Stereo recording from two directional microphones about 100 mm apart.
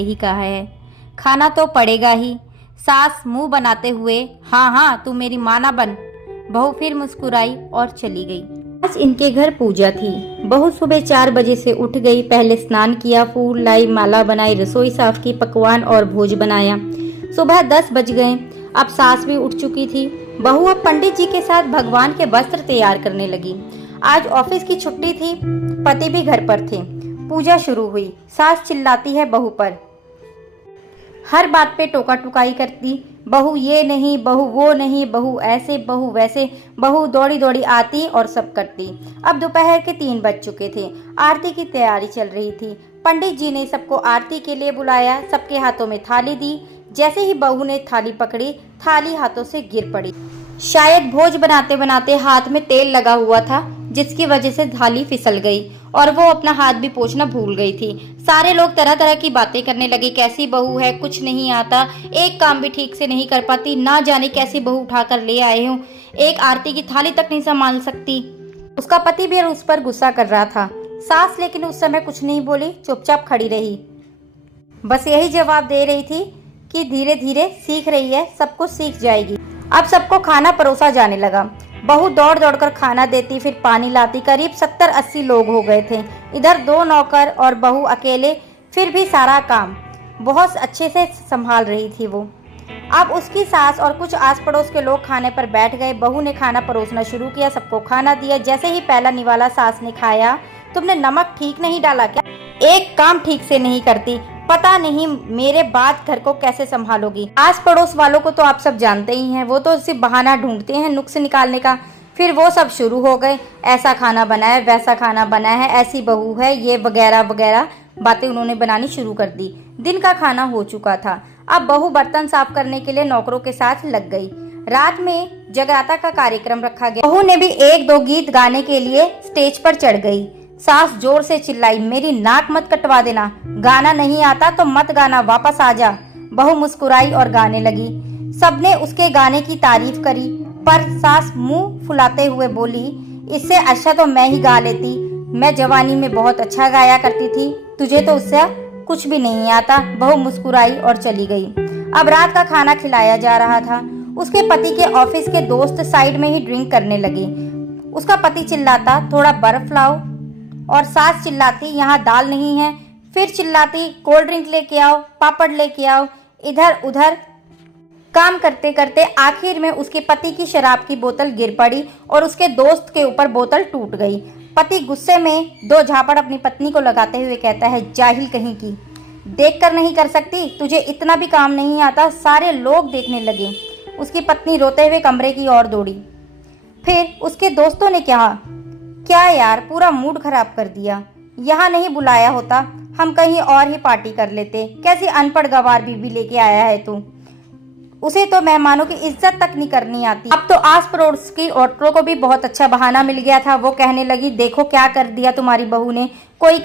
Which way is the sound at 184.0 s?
30° right (ahead or behind).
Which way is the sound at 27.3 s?
25° right (ahead or behind).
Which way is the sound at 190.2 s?
35° right (ahead or behind).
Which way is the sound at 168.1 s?
20° right (ahead or behind).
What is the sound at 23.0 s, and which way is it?
A woman's voice, 30° right (ahead or behind).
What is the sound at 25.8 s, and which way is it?
A woman's voice, 30° right (ahead or behind).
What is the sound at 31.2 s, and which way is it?
A woman's voice, 25° right (ahead or behind).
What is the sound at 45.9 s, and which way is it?
A woman's voice, 35° right (ahead or behind).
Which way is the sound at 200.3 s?
20° right (ahead or behind).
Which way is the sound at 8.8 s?
25° right (ahead or behind).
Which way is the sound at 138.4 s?
35° right (ahead or behind).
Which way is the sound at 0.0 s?
45° right (ahead or behind).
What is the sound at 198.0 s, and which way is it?
A woman's voice, 30° right (ahead or behind).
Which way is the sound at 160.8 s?
35° right (ahead or behind).